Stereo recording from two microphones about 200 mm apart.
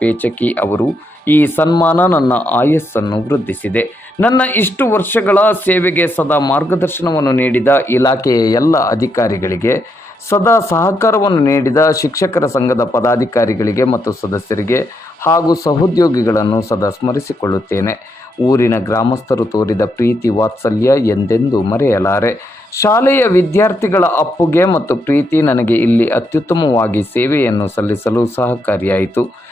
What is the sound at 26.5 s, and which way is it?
Speech, 25° left (ahead or behind).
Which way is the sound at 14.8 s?
15° left (ahead or behind).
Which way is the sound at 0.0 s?
10° left (ahead or behind).